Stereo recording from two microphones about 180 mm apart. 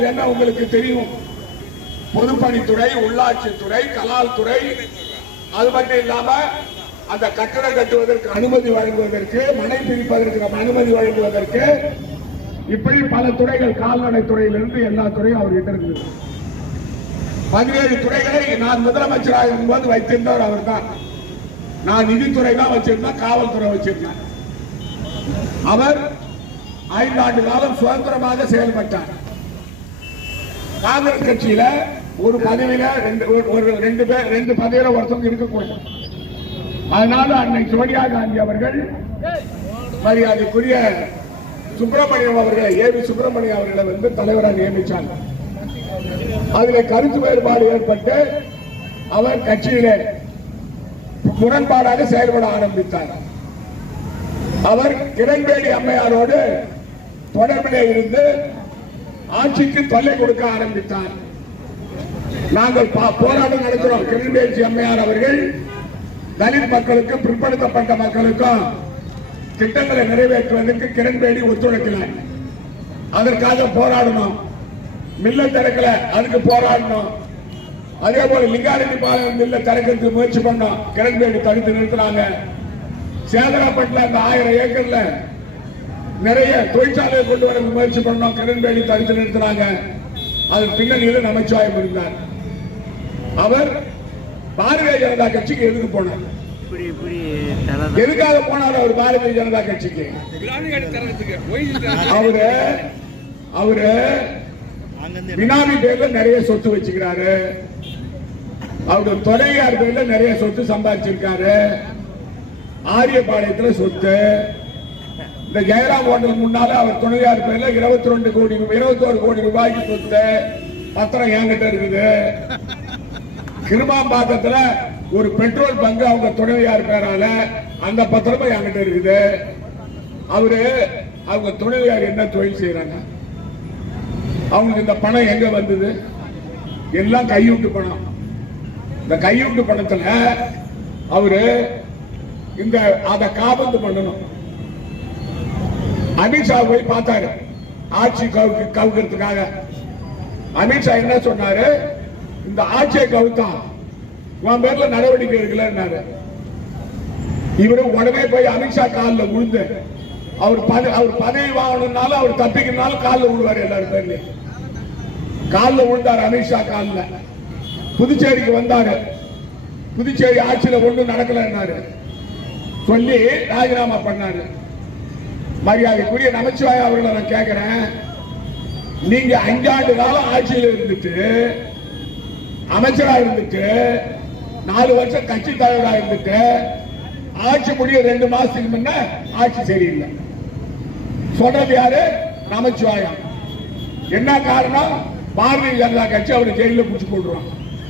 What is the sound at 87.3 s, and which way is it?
A man's voice, 45° left (ahead or behind).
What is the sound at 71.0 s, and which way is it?
A man's voice, 50° left (ahead or behind).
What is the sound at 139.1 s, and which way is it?
A man's voice, 45° left (ahead or behind).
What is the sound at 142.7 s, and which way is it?
A man's voice, 45° left (ahead or behind).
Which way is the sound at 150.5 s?
50° left (ahead or behind).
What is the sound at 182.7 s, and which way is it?
A man's voice, 50° left (ahead or behind).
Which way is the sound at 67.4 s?
45° left (ahead or behind).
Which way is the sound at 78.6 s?
55° left (ahead or behind).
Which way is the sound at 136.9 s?
50° left (ahead or behind).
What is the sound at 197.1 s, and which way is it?
Speech, 40° left (ahead or behind).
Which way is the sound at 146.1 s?
50° left (ahead or behind).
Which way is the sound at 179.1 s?
50° left (ahead or behind).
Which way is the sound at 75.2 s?
50° left (ahead or behind).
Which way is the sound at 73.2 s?
50° left (ahead or behind).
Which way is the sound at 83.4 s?
50° left (ahead or behind).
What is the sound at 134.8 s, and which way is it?
A man's voice, 55° left (ahead or behind).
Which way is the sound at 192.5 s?
45° left (ahead or behind).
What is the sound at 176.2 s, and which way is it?
A man's voice, 55° left (ahead or behind).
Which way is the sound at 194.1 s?
50° left (ahead or behind).